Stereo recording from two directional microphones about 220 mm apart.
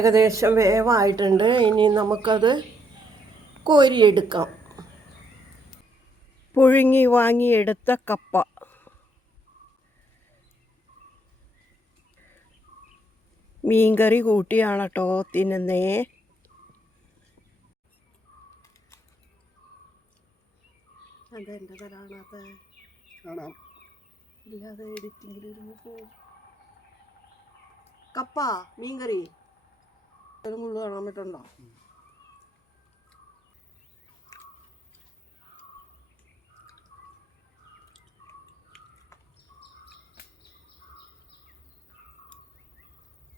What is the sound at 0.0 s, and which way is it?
Speech, 15° right (ahead or behind).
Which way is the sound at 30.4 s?
15° left (ahead or behind).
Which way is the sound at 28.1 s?
15° left (ahead or behind).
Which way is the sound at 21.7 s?
15° left (ahead or behind).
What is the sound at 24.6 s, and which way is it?
A woman's voice, 15° left (ahead or behind).